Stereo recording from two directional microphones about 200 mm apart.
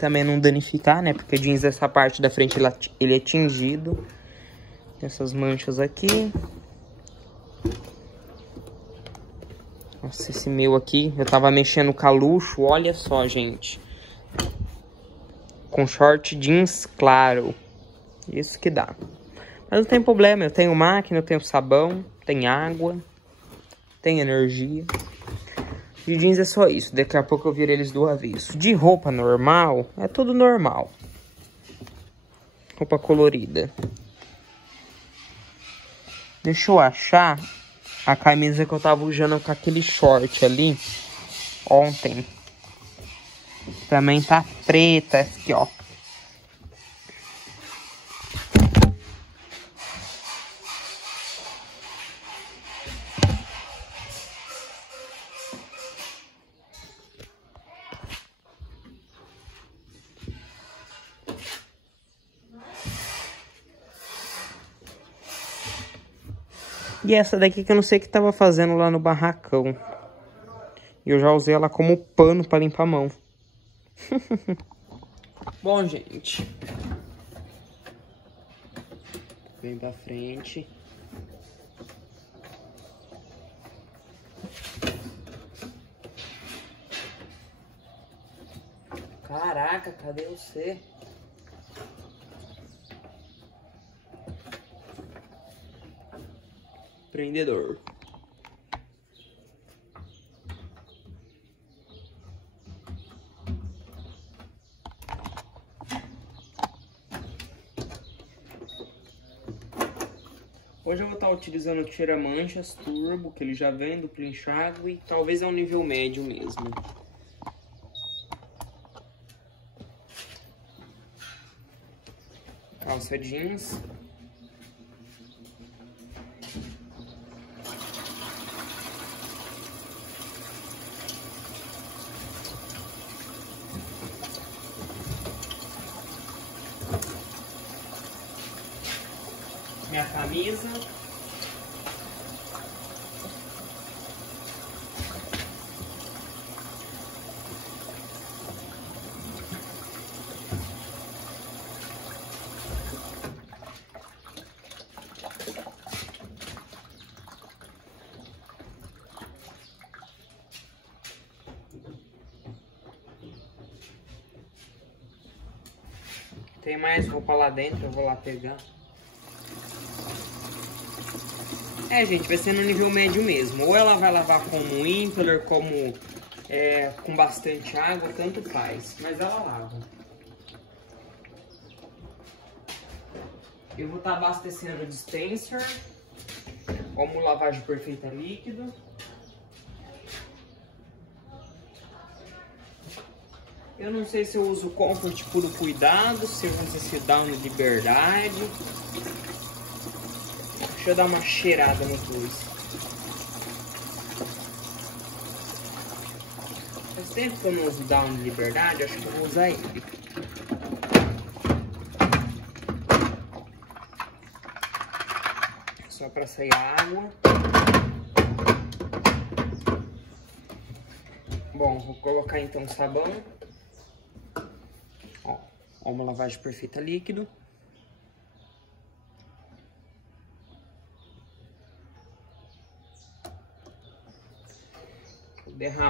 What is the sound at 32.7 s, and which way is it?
Speech, 5° right (ahead or behind).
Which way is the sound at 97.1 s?
40° left (ahead or behind).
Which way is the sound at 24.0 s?
15° right (ahead or behind).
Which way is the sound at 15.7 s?
5° right (ahead or behind).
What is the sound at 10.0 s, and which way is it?
Speech, 15° right (ahead or behind).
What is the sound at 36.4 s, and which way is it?
Speech, 15° right (ahead or behind).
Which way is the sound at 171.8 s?
45° left (ahead or behind).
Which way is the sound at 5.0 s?
5° right (ahead or behind).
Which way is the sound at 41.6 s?
5° right (ahead or behind).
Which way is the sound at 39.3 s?
20° right (ahead or behind).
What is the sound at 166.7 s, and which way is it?
Speech, 45° left (ahead or behind).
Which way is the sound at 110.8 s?
50° left (ahead or behind).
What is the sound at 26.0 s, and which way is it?
Speech, 15° right (ahead or behind).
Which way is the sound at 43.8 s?
5° right (ahead or behind).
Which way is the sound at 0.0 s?
15° right (ahead or behind).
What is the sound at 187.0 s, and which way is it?
Speech, 45° left (ahead or behind).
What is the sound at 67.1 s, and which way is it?
Speech, 10° right (ahead or behind).